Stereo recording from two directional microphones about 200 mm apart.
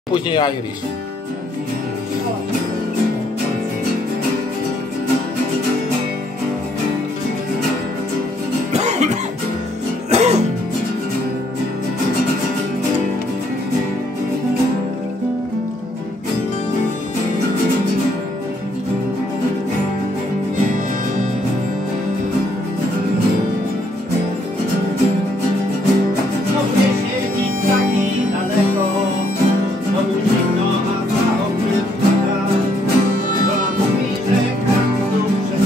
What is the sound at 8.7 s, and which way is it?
Music, 35° right (ahead or behind).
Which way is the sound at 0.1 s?
25° left (ahead or behind).